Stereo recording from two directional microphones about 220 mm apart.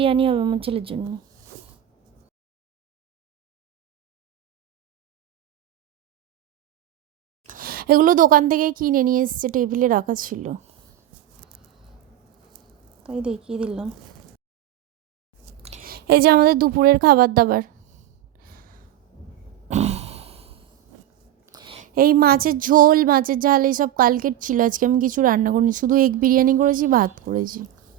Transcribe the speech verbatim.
বিরিয়ানি হবে আমার ছেলের জন্য। এগুলো দোকান থেকে কিনে নিয়ে এসেছে, টেবিলে রাখা ছিল তাই দেখিয়ে দিলাম। এই যে আমাদের দুপুরের খাবার দাবার, এই মাছের ঝোল মাছের ঝাল এইসব কালকের ছিল, আজকে আমি কিছু রান্না করিনি, শুধু এগ বিরিয়ানি করেছি, ভাত করেছি।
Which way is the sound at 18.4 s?
40° right (ahead or behind).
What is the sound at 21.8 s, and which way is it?
A woman's voice, 40° right (ahead or behind).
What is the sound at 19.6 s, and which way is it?
Sigh, 30° right (ahead or behind).